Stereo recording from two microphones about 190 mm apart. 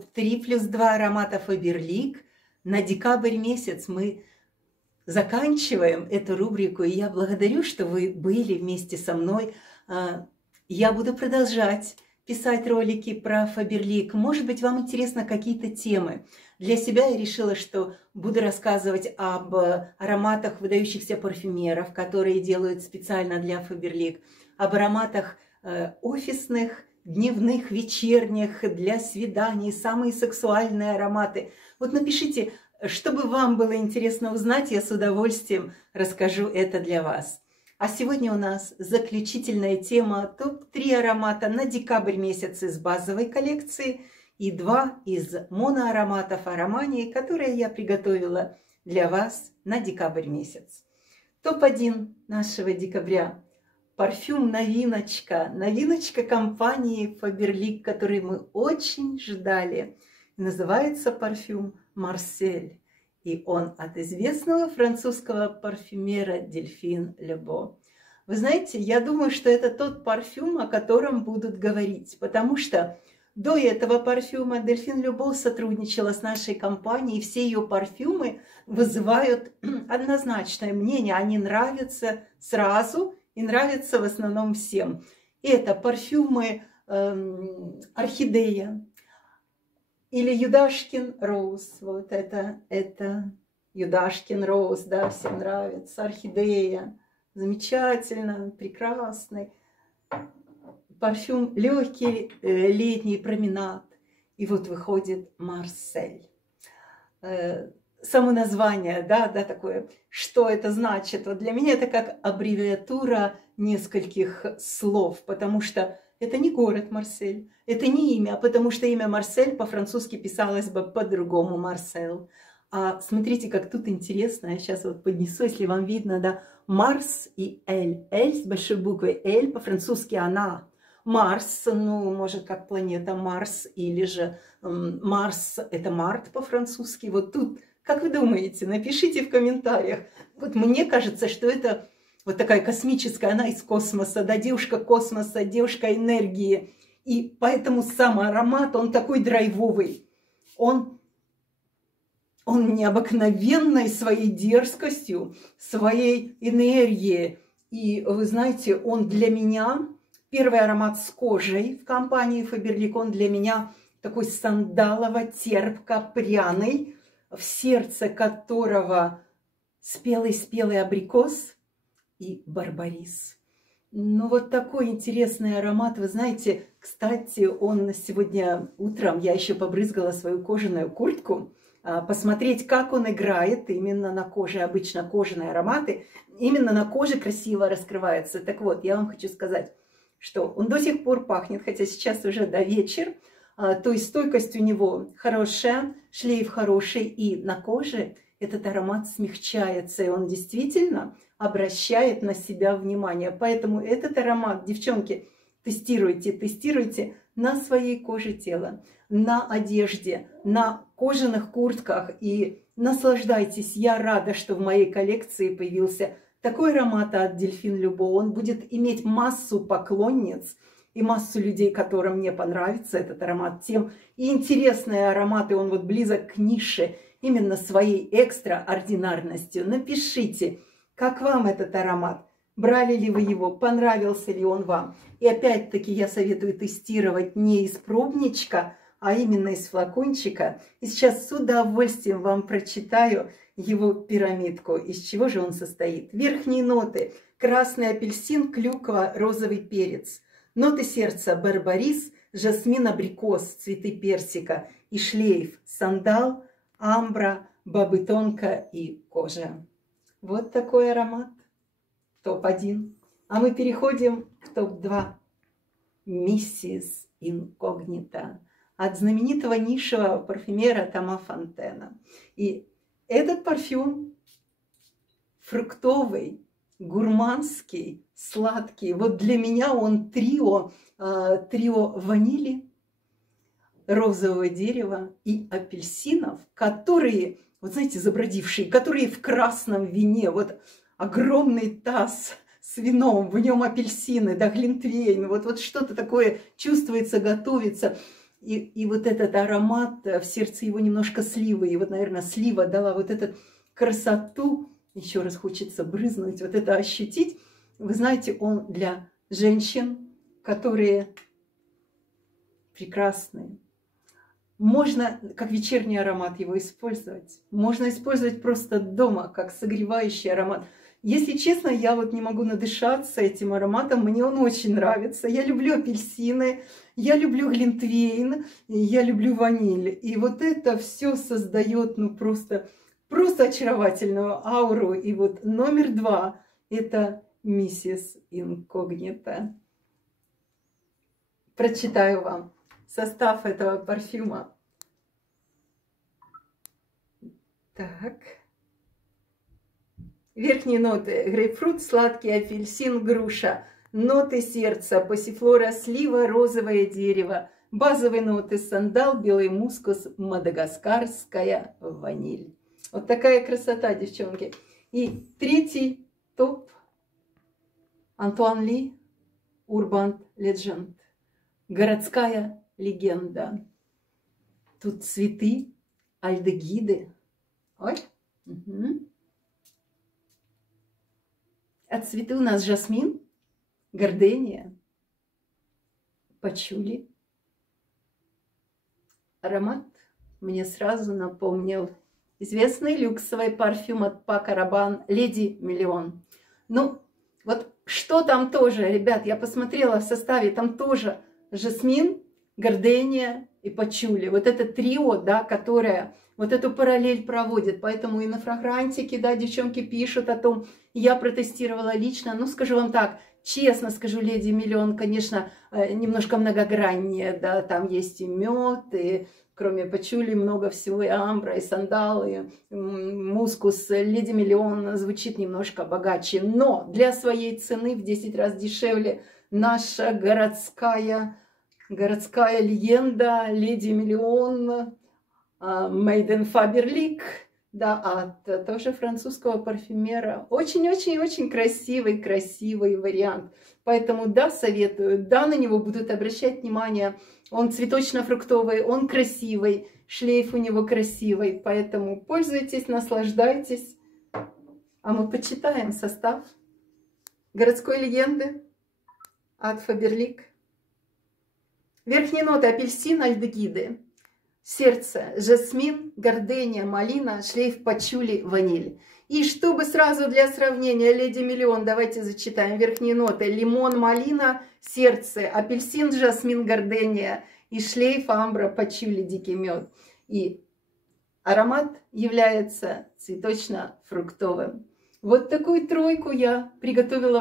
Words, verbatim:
три плюс два аромата Фаберлик. На декабрь месяц мы заканчиваем эту рубрику, и я благодарю, что вы были вместе со мной. Я буду продолжать писать ролики про Фаберлик. Может быть, вам интересны какие-то темы. Для себя я решила, что буду рассказывать об ароматах выдающихся парфюмеров, которые делают специально для Фаберлик, об ароматах офисных, дневных, вечерних, для свиданий, самые сексуальные ароматы. Вот напишите, чтобы вам было интересно узнать, я с удовольствием расскажу это для вас. А сегодня у нас заключительная тема топ три аромата на декабрь месяц из базовой коллекции и два из моноароматов Armani, которые я приготовила для вас на декабрь месяц. топ один нашего декабря. Парфюм-новиночка. Новиночка компании Фаберлик, который мы очень ждали. Называется парфюм Марсель. И он от известного французского парфюмера Дельфин Лебо. Вы знаете, я думаю, что это тот парфюм, о котором будут говорить. Потому что до этого парфюма Дельфин Лебо сотрудничала с нашей компанией. И все ее парфюмы вызывают однозначное мнение. Они нравятся сразу и нравятся в основном всем. И это парфюмы э, Орхидея. Или Юдашкин Роуз, вот это, это Юдашкин Роуз, да, всем нравится. Орхидея, замечательно, прекрасный. Парфюм легкий, э, летний променад. И вот выходит Марсель. Э, само название, да, да, такое, что это значит? Вот для меня это как аббревиатура нескольких слов, потому что это не город Марсель, это не имя, потому что имя Марсель по-французски писалось бы по-другому, Марсел. А смотрите, как тут интересно, я сейчас вот поднесу, если вам видно, да, Марс и Эль. Эль с большой буквой Эль, по-французски она. Марс, ну, может, как планета Марс, или же Марс, это март по-французски. Вот тут, как вы думаете, напишите в комментариях. Вот мне кажется, что это... Вот такая космическая, она из космоса, да, девушка космоса, девушка энергии. И поэтому сам аромат, он такой драйвовый. Он, он необыкновенной своей дерзкостью, своей энергией. И вы знаете, он для меня, первый аромат с кожей в компании Фаберлик, он для меня такой сандалово-терпко-пряный, в сердце которого спелый-спелый абрикос и барбарис. Ну, вот такой интересный аромат. Вы знаете, кстати, он сегодня утром, я еще побрызгала свою кожаную куртку, посмотреть, как он играет именно на коже. Обычно кожаные ароматы именно на коже красиво раскрываются. Так вот, я вам хочу сказать, что он до сих пор пахнет, хотя сейчас уже до вечера. То есть стойкость у него хорошая, шлейф хороший, и на коже этот аромат смягчается, и он действительно обращает на себя внимание. Поэтому этот аромат, девчонки, тестируйте, тестируйте на своей коже тела, на одежде, на кожаных куртках и наслаждайтесь. Я рада, что в моей коллекции появился такой аромат от Дельфин Лебо. Он будет иметь массу поклонниц и массу людей, которым не понравится этот аромат. Тем и интересные ароматы, он вот близок к нише именно своей экстраординарностью. Напишите, как вам этот аромат? Брали ли вы его? Понравился ли он вам? И опять-таки я советую тестировать не из пробничка, а именно из флакончика. И сейчас с удовольствием вам прочитаю его пирамидку. Из чего же он состоит? Верхние ноты. Красный апельсин, клюква, розовый перец. Ноты сердца. Барбарис, жасмин, абрикос, цветы персика. И шлейф. Сандал, амбра, бабы тонко и кожа. Вот такой аромат. топ один. А мы переходим к топ два. Миссис Инкогнита от знаменитого нишевого парфюмера Тома Фонтена. И этот парфюм фруктовый, гурманский, сладкий. Вот для меня он трио, трио ванили, розового дерева и апельсинов, которые, вот знаете, забродившие, которые в красном вине. Вот огромный таз с вином, в нем апельсины, да, глинтвейн. Вот, вот что-то такое чувствуется, готовится. И, и вот этот аромат, в сердце его немножко сливы. И вот, наверное, слива дала вот эту красоту. Еще раз хочется брызнуть, вот это ощутить. Вы знаете, он для женщин, которые прекрасные. Можно как вечерний аромат его использовать. Можно использовать просто дома, как согревающий аромат. Если честно, я вот не могу надышаться этим ароматом. Мне он очень нравится. Я люблю апельсины, я люблю глинтвейн, я люблю ваниль. И вот это все создает, ну, просто, просто очаровательную ауру. И вот номер два – это миссис Инкогнита. Прочитаю вам состав этого парфюма. Так. Верхние ноты: грейпфрут, сладкий апельсин, груша. Ноты сердца: пассифлора, слива, розовое дерево. Базовые ноты: сандал, белый мускус, мадагаскарская ваниль. Вот такая красота, девчонки. И третий топ: Антуан Ли, Urban Legend. Городская легенда. Тут цветы, альдегиды. Ой. Угу. А цветы у нас жасмин, гордения, пачули. Аромат мне сразу напомнил известный люксовый парфюм от Пако Рабан «Леди Миллион». Ну, вот что там тоже, ребят, я посмотрела в составе, там тоже жасмин, гордения и пачули. Вот это трио, да, которое вот эту параллель проводит. Поэтому и на фрагрантике, да, девчонки пишут о том, я протестировала лично. Ну, скажу вам так, честно скажу, «Леди Миллион», конечно, немножко многограннее, да, там есть и мед, и кроме пачули много всего, и амбра, и сандал, и мускус. «Леди Миллион» звучит немножко богаче, но для своей цены в десять раз дешевле наша городская, городская легенда «Леди Миллион», Made in Faberlic, да, от тоже французского парфюмера. Очень-очень-очень красивый, красивый вариант. Поэтому, да, советую, да, на него будут обращать внимание. Он цветочно-фруктовый, он красивый, шлейф у него красивый. Поэтому пользуйтесь, наслаждайтесь. А мы почитаем состав городской легенды от Faberlic. Верхние ноты: апельсин, альдегиды. Сердце: жасмин, гордения, малина, шлейф пачули, ваниль. И чтобы сразу для сравнения «Леди Миллион», давайте зачитаем верхние ноты: лимон, малина, сердце, апельсин, жасмин, гордения и шлейф амбра, пачули, дикий мед. И аромат является цветочно-фруктовым. Вот такую тройку я приготовила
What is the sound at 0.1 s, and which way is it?
A woman's voice, centre (ahead or behind).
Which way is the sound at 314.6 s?
5° right (ahead or behind).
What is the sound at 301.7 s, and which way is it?
Speech, 5° right (ahead or behind).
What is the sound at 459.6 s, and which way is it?
Speech, 20° right (ahead or behind).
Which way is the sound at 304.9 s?
5° right (ahead or behind).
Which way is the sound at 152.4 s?
5° right (ahead or behind).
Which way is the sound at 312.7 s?
5° right (ahead or behind).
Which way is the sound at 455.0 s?
10° right (ahead or behind).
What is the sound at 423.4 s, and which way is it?
Speech, 5° right (ahead or behind).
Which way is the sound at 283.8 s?
5° right (ahead or behind).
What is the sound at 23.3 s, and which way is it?
Speech, 5° right (ahead or behind).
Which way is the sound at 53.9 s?
10° right (ahead or behind).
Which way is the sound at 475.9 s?
5° right (ahead or behind).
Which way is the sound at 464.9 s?
20° right (ahead or behind).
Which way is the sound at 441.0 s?
5° right (ahead or behind).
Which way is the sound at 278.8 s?
Centre (ahead or behind).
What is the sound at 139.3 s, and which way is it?
Speech, 5° right (ahead or behind).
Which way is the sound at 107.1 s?
Centre (ahead or behind).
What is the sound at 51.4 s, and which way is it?
Speech, 5° right (ahead or behind).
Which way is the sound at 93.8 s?
5° right (ahead or behind).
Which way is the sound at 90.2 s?
Centre (ahead or behind).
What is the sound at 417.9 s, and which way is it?
Speech, 5° right (ahead or behind).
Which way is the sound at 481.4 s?
5° right (ahead or behind).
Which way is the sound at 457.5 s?
15° right (ahead or behind).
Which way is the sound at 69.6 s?
5° right (ahead or behind).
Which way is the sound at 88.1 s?
Centre (ahead or behind).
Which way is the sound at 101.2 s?
5° right (ahead or behind).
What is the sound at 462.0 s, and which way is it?
Speech, 20° right (ahead or behind).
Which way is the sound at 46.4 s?
5° right (ahead or behind).